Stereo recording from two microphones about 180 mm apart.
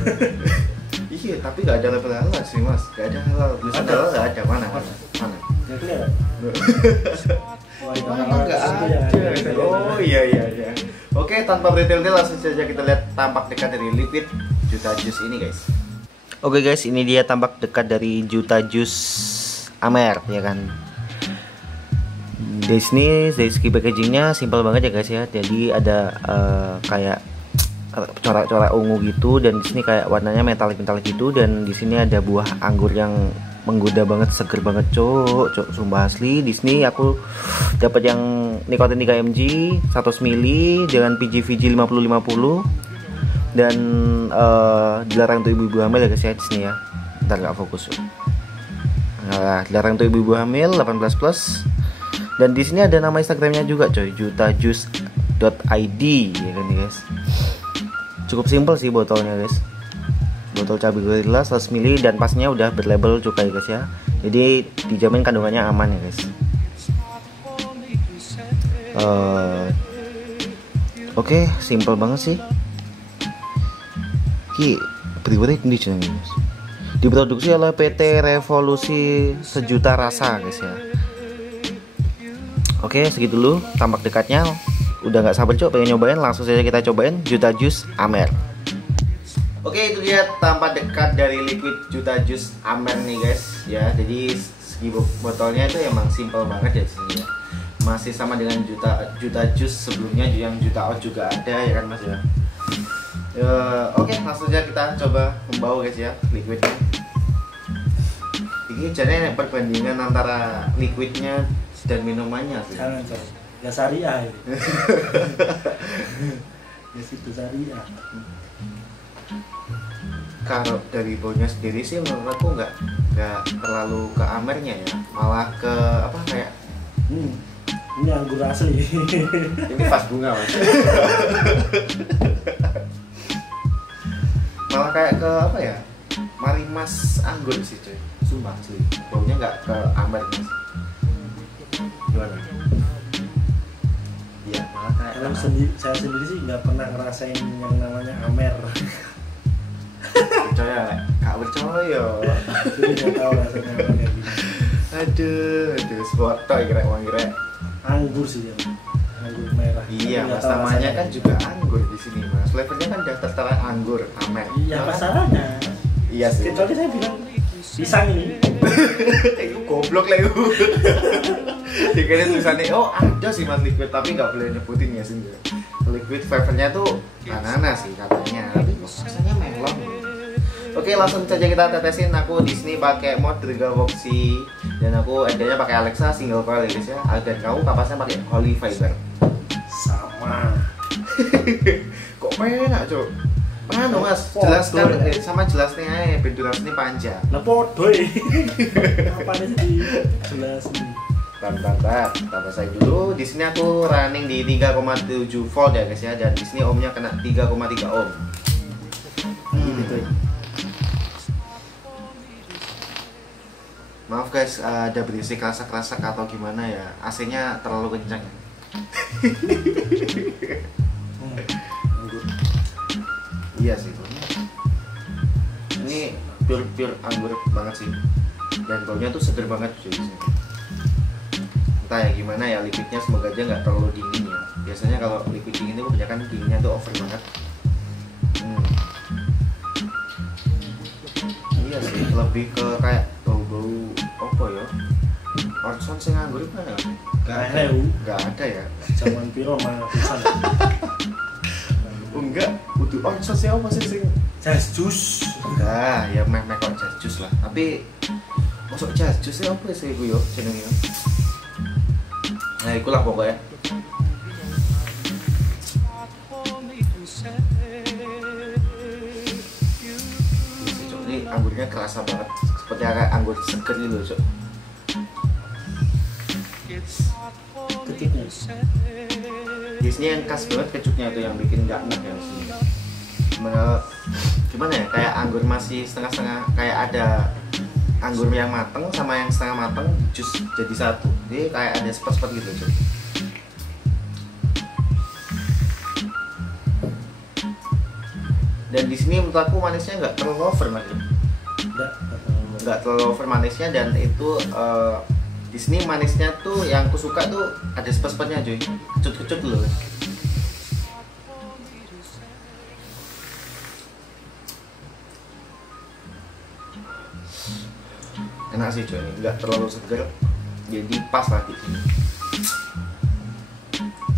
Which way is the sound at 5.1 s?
Centre (ahead or behind).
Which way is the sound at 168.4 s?
5° right (ahead or behind).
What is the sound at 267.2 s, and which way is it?
Music, centre (ahead or behind).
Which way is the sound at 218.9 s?
Centre (ahead or behind).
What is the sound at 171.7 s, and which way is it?
Speech, 5° right (ahead or behind).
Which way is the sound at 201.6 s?
Centre (ahead or behind).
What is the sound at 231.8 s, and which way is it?
Speech, 5° right (ahead or behind).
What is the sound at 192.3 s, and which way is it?
Speech, 5° right (ahead or behind).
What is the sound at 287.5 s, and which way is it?
Music, centre (ahead or behind).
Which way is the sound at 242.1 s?
5° right (ahead or behind).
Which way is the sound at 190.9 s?
10° right (ahead or behind).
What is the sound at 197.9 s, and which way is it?
Speech, 5° right (ahead or behind).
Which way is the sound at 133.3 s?
Centre (ahead or behind).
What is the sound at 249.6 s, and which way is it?
Speech, 5° right (ahead or behind).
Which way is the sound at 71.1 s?
15° right (ahead or behind).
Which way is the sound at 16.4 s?
Centre (ahead or behind).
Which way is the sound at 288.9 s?
Centre (ahead or behind).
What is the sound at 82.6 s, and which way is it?
Speech, 15° right (ahead or behind).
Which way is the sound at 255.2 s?
Centre (ahead or behind).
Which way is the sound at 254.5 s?
15° left (ahead or behind).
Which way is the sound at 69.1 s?
20° right (ahead or behind).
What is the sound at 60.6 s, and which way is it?
Speech, 20° right (ahead or behind).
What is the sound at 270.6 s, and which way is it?
Insect, centre (ahead or behind).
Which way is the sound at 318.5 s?
Centre (ahead or behind).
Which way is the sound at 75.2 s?
20° right (ahead or behind).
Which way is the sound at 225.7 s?
Centre (ahead or behind).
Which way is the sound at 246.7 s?
Centre (ahead or behind).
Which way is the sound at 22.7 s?
15° right (ahead or behind).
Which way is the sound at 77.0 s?
20° right (ahead or behind).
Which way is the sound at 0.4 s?
5° right (ahead or behind).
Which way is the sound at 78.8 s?
15° right (ahead or behind).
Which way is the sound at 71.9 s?
20° right (ahead or behind).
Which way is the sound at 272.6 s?
Centre (ahead or behind).